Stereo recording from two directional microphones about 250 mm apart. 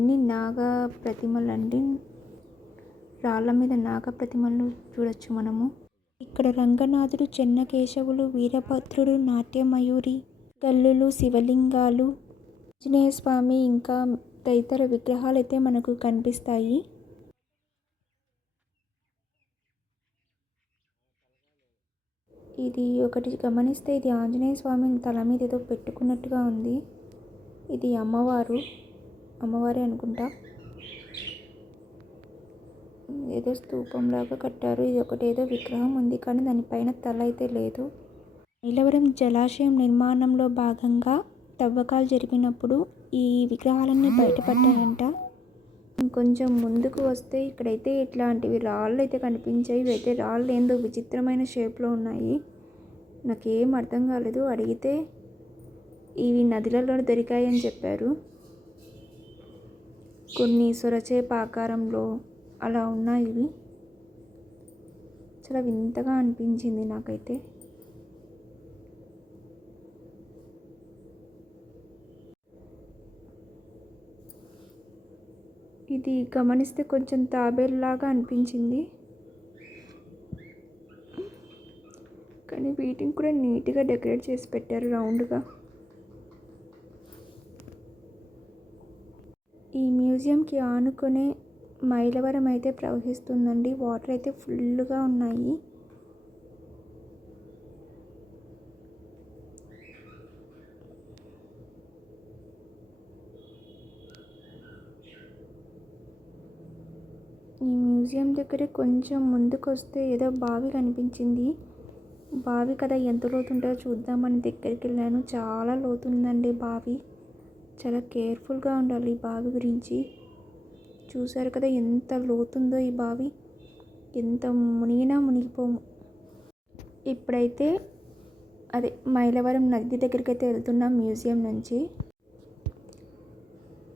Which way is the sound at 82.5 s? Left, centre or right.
Centre.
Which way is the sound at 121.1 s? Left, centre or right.
Centre.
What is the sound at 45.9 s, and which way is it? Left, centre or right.
A woman's voice, centre.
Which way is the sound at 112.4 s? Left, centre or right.
Centre.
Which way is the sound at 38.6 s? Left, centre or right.
Left.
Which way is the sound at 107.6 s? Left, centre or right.
Centre.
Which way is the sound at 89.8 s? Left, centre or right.
Centre.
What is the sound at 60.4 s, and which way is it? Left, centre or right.
A woman's voice, centre.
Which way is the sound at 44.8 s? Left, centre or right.
Left.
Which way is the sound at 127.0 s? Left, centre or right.
Centre.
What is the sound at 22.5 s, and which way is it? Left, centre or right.
Speech, centre.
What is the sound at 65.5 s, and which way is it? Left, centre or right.
A woman's voice, centre.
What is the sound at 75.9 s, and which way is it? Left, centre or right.
A woman's voice, centre.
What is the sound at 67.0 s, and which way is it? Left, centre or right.
A woman's voice, centre.